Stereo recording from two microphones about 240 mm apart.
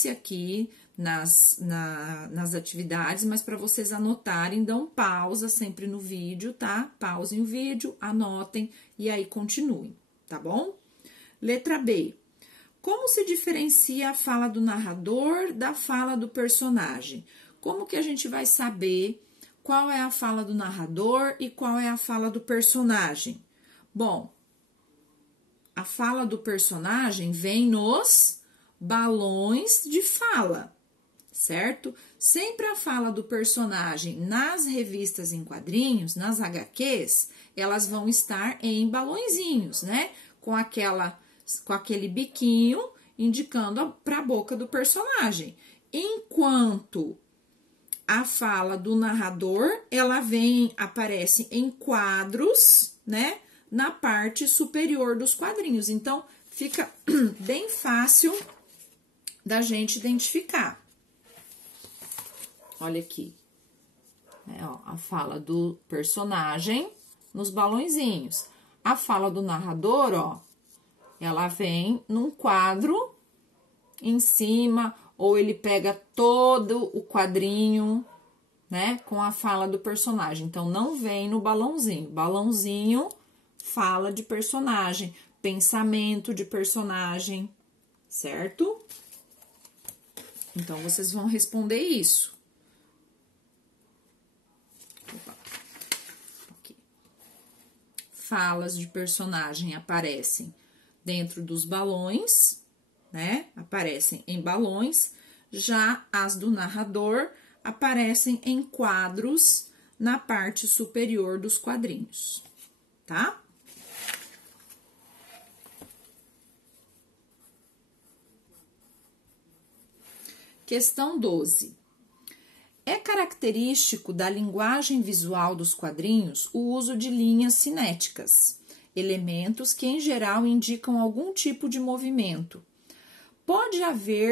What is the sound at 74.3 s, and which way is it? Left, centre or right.
A woman's voice, centre.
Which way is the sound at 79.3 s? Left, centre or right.
Centre.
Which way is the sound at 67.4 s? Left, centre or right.
Centre.